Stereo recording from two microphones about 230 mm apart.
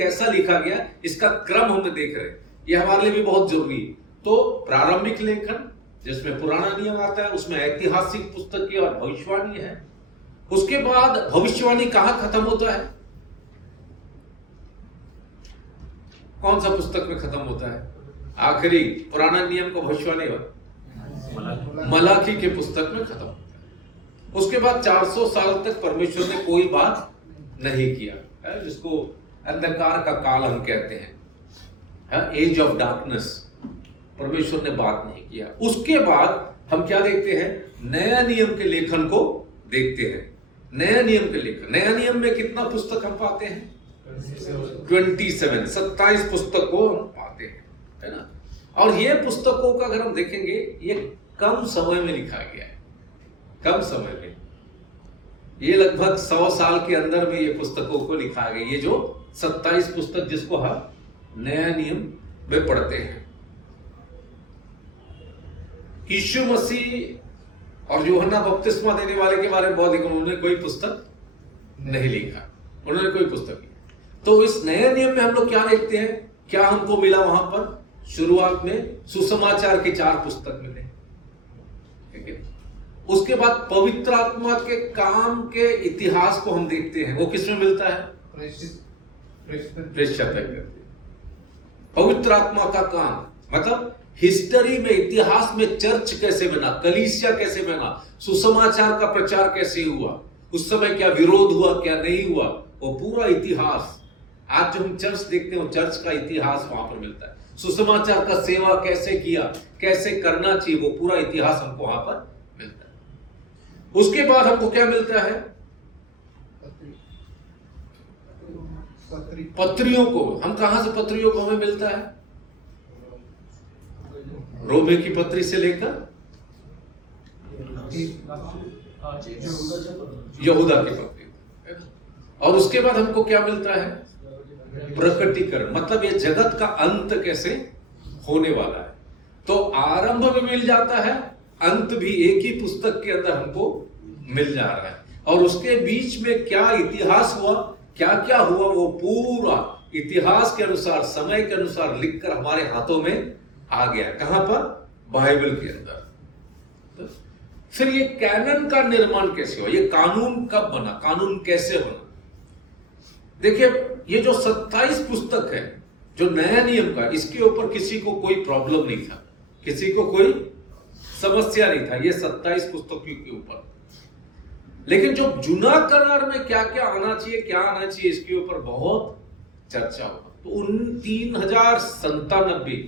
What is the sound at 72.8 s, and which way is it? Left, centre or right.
A man's voice, left.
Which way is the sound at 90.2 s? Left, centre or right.
Left.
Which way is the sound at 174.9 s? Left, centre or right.
Left.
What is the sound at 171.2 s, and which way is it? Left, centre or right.
A man's voice, left.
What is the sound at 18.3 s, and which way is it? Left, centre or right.
Speech, left.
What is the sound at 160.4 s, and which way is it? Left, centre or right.
A man's voice, left.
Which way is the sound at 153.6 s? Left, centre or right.
Left.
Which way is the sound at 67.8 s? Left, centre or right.
Left.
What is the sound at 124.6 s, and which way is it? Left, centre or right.
A man's voice, left.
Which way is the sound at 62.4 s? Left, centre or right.
Left.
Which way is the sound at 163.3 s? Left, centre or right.
Left.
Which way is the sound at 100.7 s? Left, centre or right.
Left.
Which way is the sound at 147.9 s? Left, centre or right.
Left.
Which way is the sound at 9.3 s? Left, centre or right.
Left.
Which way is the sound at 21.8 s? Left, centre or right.
Left.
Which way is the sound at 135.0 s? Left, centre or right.
Left.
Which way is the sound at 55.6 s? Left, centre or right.
Left.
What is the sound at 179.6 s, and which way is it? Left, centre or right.
A man's voice, left.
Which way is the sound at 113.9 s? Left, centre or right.
Left.